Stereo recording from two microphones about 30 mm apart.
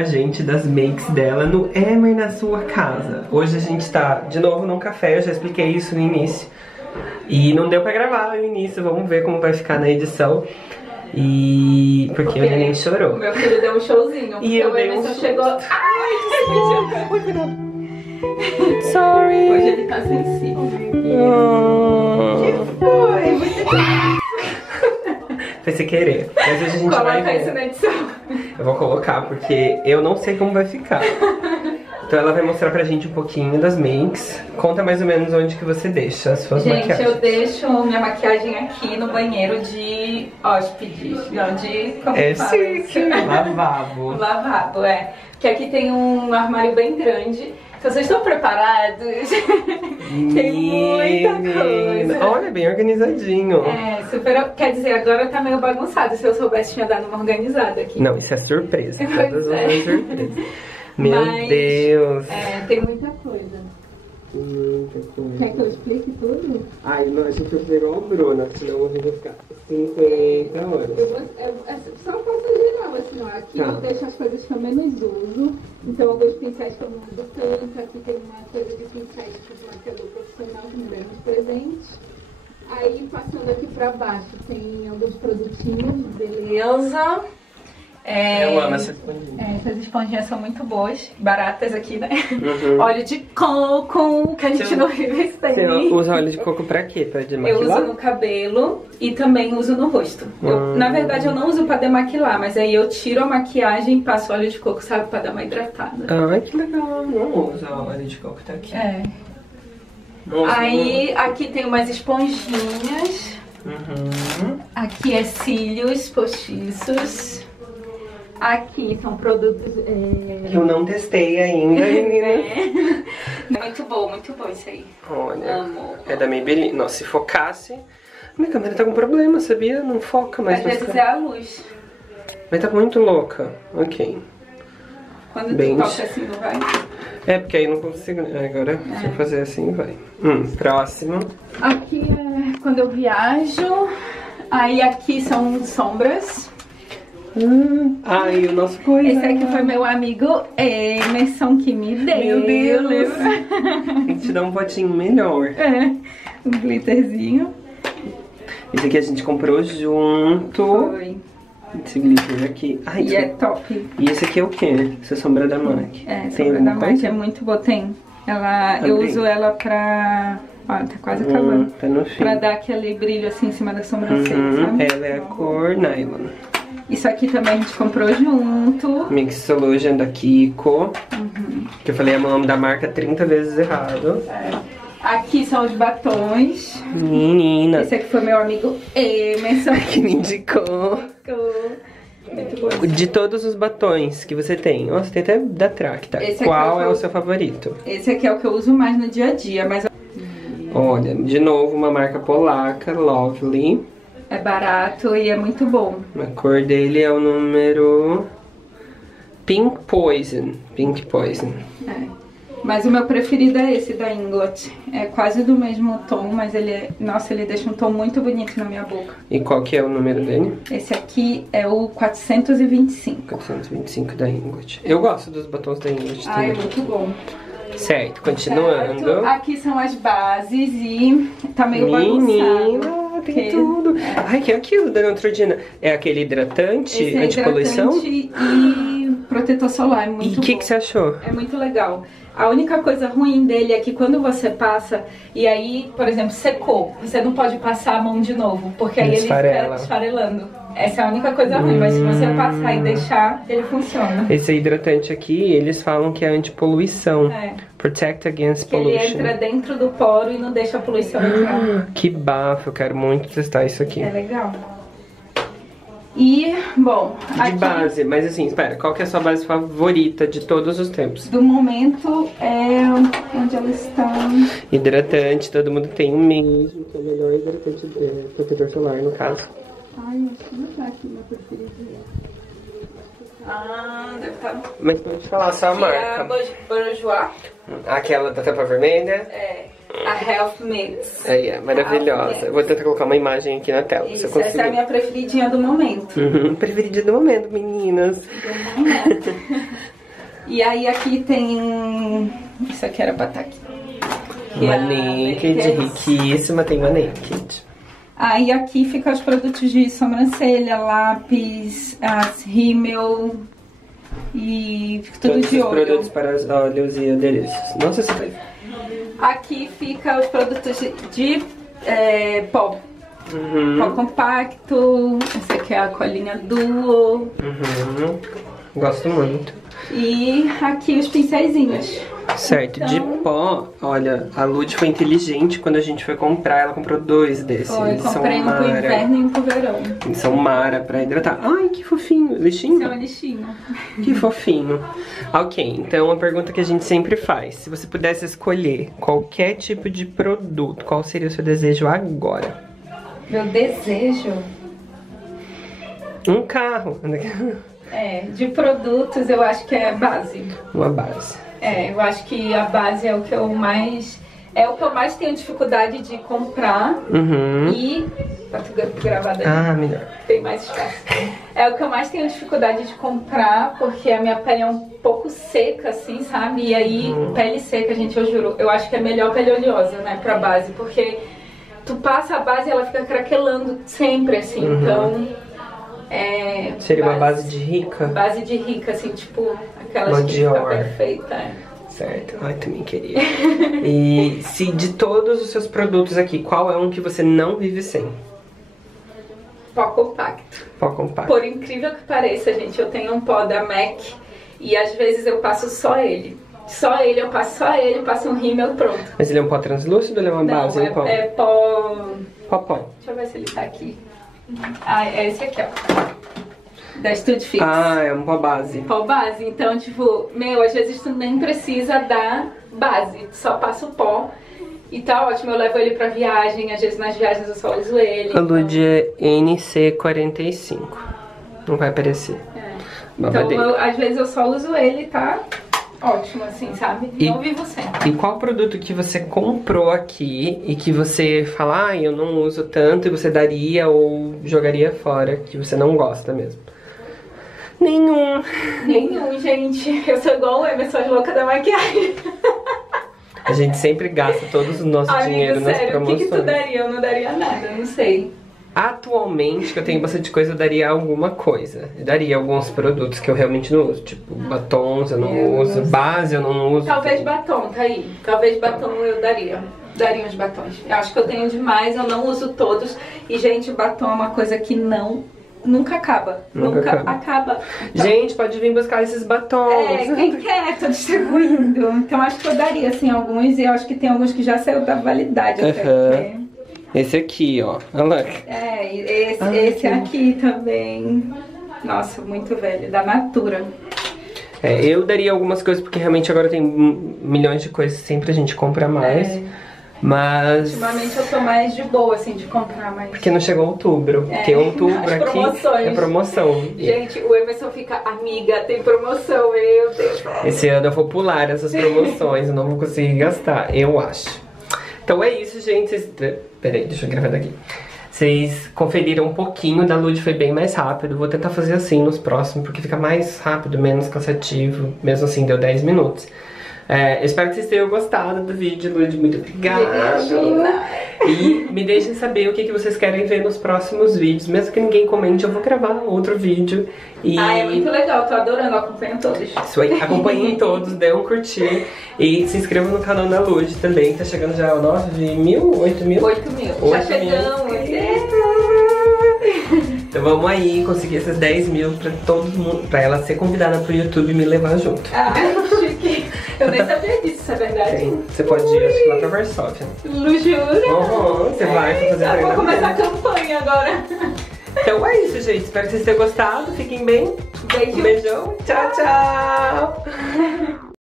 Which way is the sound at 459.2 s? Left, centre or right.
Centre.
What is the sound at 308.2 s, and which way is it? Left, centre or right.
Speech, centre.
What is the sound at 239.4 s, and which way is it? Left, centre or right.
Speech, centre.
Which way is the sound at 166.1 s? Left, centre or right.
Right.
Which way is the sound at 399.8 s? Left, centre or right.
Centre.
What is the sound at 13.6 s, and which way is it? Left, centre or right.
Speech, centre.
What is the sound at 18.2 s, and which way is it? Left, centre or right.
Music, centre.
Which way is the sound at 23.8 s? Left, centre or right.
Centre.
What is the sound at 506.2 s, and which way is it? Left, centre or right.
Speech, centre.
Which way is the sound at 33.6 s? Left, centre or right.
Centre.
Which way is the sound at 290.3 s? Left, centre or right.
Centre.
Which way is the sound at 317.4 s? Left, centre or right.
Right.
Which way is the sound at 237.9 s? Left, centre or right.
Centre.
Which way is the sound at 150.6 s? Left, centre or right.
Right.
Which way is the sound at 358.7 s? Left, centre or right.
Centre.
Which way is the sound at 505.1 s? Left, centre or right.
Centre.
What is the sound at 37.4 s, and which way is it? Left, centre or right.
A woman's voice, centre.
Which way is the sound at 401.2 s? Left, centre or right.
Centre.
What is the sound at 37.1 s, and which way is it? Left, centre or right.
Speech, right.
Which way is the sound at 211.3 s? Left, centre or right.
Centre.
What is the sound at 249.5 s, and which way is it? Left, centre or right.
Speech, centre.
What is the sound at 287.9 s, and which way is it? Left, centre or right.
A woman's voice, right.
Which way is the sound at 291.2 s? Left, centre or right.
Right.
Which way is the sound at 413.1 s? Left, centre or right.
Centre.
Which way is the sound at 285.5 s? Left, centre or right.
Right.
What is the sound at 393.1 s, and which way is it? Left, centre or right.
Speech, centre.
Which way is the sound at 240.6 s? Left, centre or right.
Right.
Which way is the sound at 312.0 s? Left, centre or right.
Centre.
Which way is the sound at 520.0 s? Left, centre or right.
Right.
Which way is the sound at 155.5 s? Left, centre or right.
Right.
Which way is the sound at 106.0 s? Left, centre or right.
Right.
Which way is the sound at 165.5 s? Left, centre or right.
Centre.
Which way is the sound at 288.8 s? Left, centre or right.
Right.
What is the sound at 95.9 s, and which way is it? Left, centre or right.
Speech, right.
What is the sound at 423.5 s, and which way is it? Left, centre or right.
A woman's voice, right.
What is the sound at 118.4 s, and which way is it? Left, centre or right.
A woman's voice, right.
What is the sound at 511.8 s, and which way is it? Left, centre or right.
Speech, centre.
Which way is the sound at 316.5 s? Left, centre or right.
Right.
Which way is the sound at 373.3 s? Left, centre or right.
Centre.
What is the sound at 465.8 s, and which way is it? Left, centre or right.
A woman's voice, centre.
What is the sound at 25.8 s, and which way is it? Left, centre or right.
Speech, centre.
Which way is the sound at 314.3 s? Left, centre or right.
Right.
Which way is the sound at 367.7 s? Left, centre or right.
Centre.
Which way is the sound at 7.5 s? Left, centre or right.
Centre.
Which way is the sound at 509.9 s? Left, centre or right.
Centre.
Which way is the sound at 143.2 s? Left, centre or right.
Centre.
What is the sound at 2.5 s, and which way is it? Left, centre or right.
Speech, centre.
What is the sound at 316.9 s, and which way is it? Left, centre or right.
A man's voice, right.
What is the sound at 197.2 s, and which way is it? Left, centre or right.
Speech, right.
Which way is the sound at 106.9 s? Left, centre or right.
Centre.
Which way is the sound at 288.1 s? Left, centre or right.
Right.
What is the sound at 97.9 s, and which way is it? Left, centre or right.
A woman's voice, centre.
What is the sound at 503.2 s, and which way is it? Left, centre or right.
Speech, right.